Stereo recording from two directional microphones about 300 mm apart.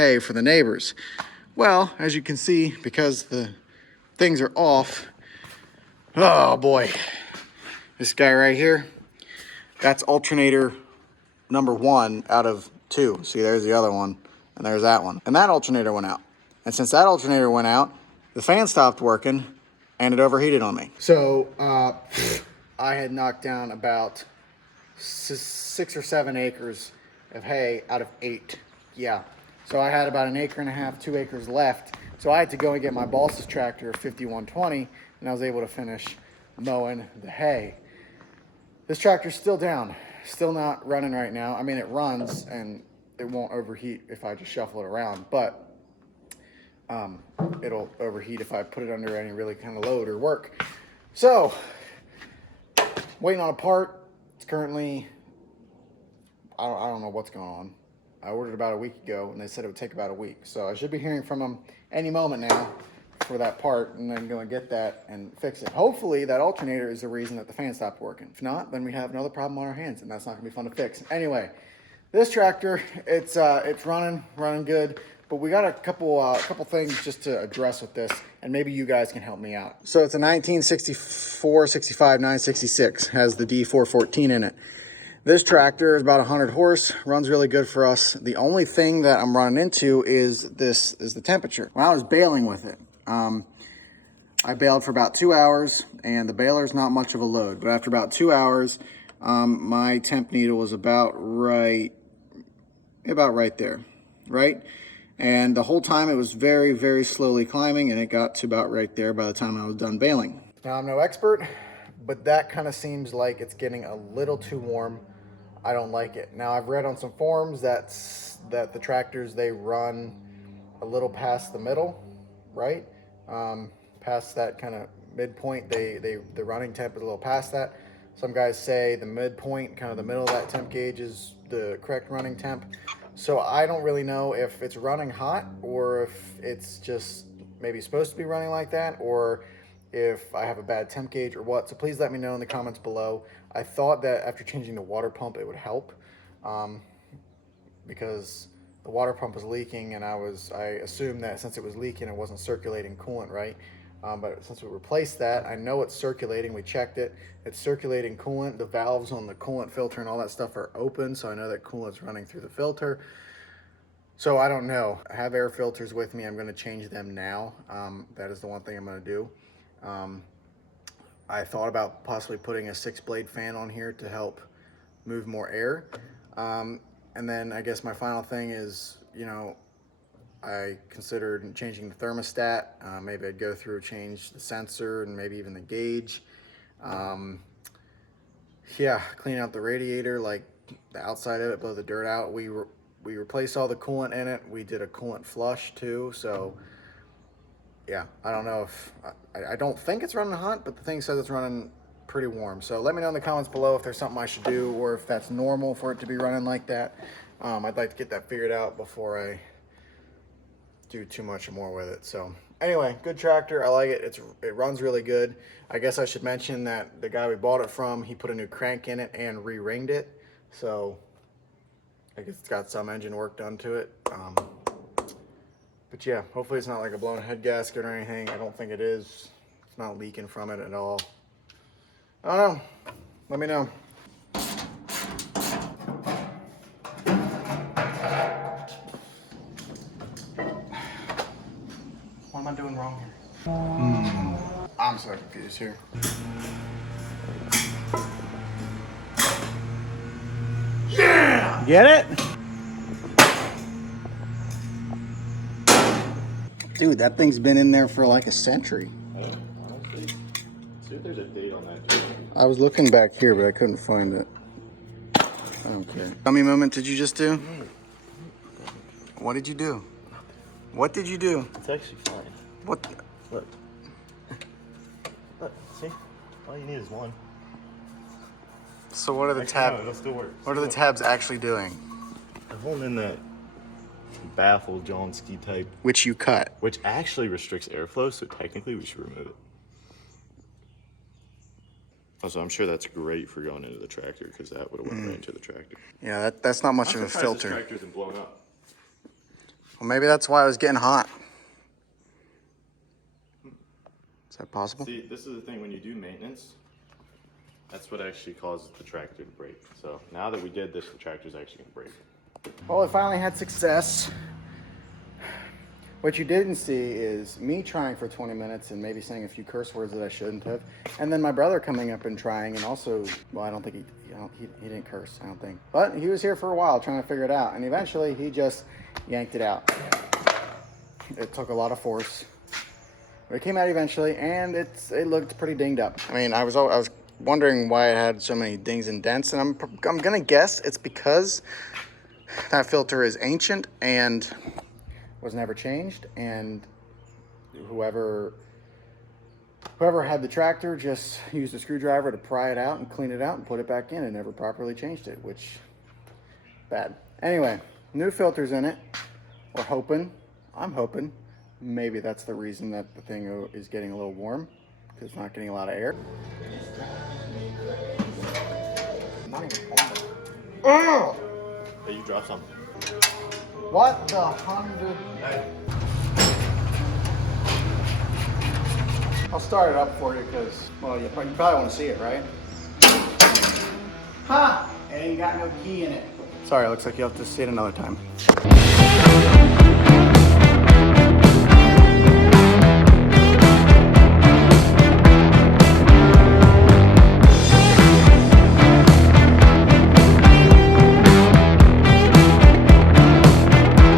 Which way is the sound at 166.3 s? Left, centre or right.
Centre.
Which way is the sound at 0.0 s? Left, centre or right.
Centre.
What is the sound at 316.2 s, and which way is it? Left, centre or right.
Speech, centre.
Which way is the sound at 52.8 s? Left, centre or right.
Right.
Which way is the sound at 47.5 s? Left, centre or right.
Centre.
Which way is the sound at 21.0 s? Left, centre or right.
Right.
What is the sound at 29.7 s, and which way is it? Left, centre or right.
Speech, centre.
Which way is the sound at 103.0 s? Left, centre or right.
Centre.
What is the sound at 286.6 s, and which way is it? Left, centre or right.
Speech, left.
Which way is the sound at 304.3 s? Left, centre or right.
Centre.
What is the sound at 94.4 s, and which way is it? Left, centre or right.
Speech, centre.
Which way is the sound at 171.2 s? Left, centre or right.
Centre.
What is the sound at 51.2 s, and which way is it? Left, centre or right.
Speech, centre.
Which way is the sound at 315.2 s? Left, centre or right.
Centre.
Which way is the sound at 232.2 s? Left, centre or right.
Centre.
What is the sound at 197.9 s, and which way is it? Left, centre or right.
Speech, centre.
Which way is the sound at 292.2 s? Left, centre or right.
Left.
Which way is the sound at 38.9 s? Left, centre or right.
Centre.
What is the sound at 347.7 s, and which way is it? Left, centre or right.
Speech, centre.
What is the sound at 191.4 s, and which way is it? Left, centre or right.
Speech, centre.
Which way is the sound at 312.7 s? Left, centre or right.
Centre.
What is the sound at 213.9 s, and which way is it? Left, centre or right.
Speech, centre.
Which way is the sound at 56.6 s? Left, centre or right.
Centre.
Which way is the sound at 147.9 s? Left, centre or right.
Centre.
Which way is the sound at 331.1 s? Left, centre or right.
Centre.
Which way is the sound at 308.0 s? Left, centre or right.
Centre.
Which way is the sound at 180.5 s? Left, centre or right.
Centre.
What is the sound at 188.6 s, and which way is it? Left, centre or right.
Speech, centre.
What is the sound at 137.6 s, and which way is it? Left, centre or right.
Speech, centre.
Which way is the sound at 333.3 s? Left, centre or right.
Centre.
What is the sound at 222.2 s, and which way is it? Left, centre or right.
Speech, centre.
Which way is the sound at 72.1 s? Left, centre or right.
Centre.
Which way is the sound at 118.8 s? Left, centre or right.
Centre.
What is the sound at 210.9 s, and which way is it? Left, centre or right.
Speech, centre.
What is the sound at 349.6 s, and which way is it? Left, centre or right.
Speech, centre.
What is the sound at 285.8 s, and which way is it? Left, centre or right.
Speech, centre.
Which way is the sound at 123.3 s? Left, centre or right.
Centre.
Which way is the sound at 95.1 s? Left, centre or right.
Centre.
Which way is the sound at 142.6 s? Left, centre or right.
Centre.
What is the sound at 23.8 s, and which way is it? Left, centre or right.
Speech, right.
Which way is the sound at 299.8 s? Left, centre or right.
Centre.